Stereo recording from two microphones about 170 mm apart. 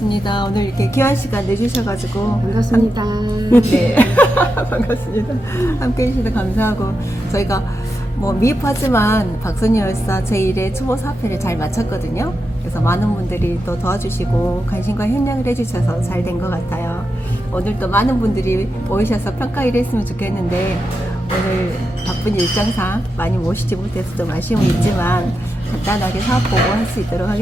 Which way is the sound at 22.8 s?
10° left (ahead or behind).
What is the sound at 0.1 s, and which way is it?
A woman's voice, 25° left (ahead or behind).